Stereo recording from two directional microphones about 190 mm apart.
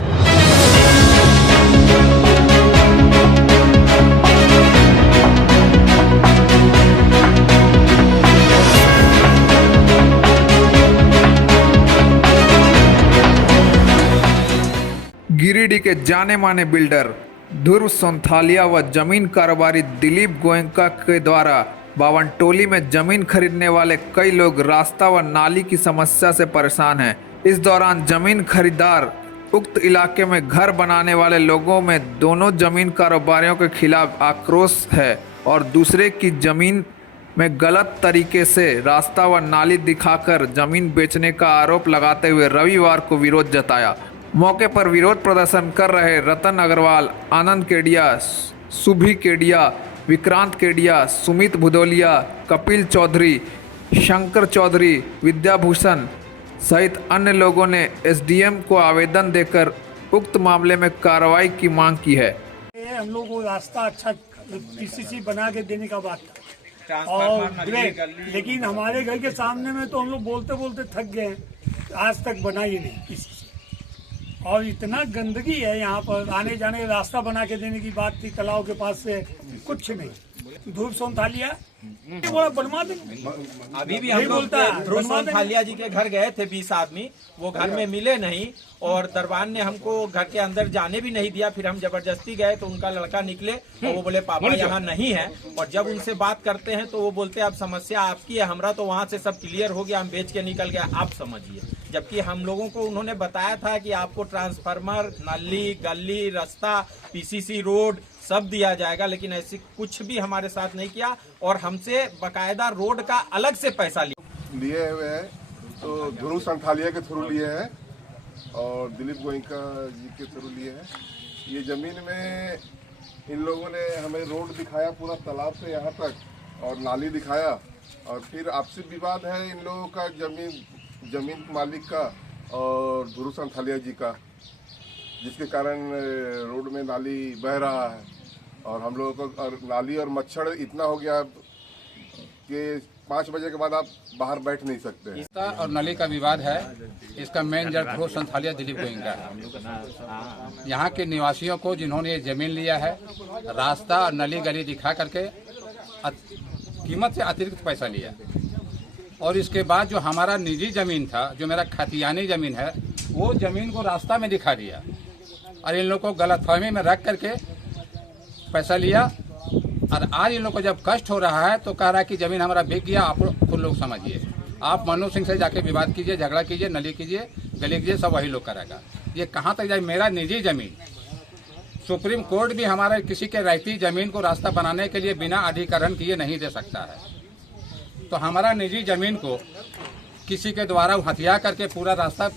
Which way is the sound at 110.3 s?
10° right (ahead or behind).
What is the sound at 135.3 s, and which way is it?
A man's voice, 5° right (ahead or behind).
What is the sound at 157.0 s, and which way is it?
Speech, centre (ahead or behind).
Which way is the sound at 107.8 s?
10° right (ahead or behind).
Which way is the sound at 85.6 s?
15° right (ahead or behind).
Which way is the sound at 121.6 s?
10° right (ahead or behind).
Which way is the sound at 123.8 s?
5° right (ahead or behind).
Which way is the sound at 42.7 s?
60° left (ahead or behind).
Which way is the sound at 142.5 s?
5° right (ahead or behind).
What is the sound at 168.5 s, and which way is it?
Speech, centre (ahead or behind).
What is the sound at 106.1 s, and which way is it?
A man's voice, 10° right (ahead or behind).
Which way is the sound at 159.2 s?
Centre (ahead or behind).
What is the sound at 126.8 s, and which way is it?
Speech, 5° right (ahead or behind).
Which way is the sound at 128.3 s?
5° right (ahead or behind).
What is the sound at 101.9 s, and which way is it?
A man's voice, 10° right (ahead or behind).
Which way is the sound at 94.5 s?
15° right (ahead or behind).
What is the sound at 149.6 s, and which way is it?
Speech, centre (ahead or behind).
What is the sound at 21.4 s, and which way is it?
A man's voice, 60° left (ahead or behind).